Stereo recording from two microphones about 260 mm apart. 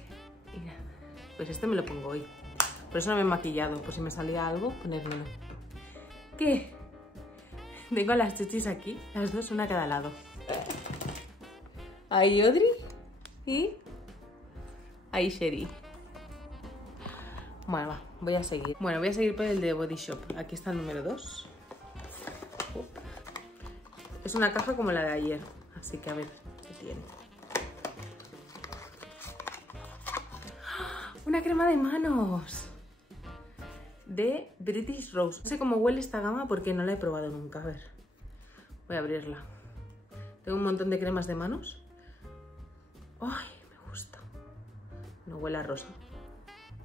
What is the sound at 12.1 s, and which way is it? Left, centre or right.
Speech, centre.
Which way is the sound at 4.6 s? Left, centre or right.
Centre.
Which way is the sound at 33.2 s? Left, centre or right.
Centre.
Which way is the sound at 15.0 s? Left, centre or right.
Centre.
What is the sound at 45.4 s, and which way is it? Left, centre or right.
Music, centre.